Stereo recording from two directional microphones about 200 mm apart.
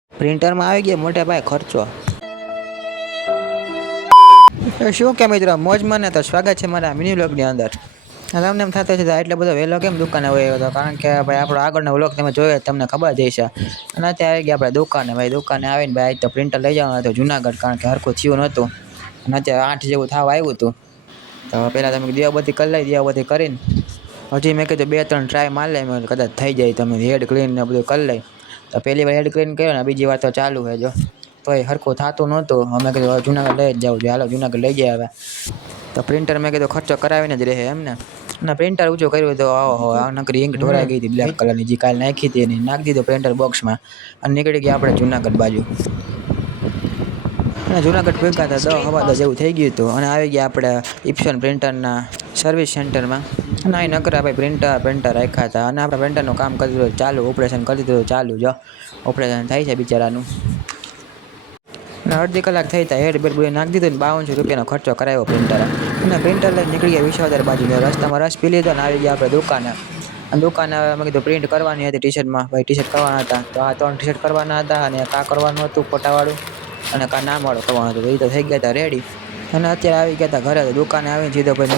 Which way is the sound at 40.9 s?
45° right (ahead or behind).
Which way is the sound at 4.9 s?
50° right (ahead or behind).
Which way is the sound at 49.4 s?
45° right (ahead or behind).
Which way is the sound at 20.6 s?
35° right (ahead or behind).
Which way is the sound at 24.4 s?
50° right (ahead or behind).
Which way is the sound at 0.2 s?
45° right (ahead or behind).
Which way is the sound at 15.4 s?
40° right (ahead or behind).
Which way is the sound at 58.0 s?
40° right (ahead or behind).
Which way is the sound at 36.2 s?
50° right (ahead or behind).